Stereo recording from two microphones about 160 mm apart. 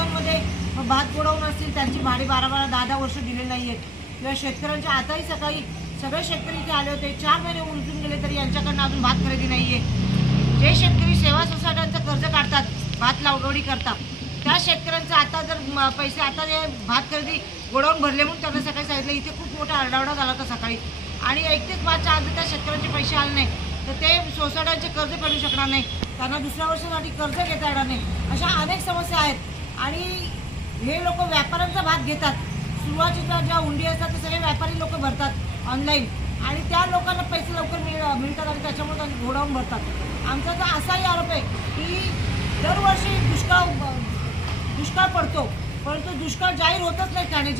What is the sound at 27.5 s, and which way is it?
A woman's voice, 10° left (ahead or behind).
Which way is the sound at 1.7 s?
15° left (ahead or behind).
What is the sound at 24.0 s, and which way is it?
A woman's voice, 20° left (ahead or behind).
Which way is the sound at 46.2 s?
40° left (ahead or behind).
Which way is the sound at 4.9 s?
15° left (ahead or behind).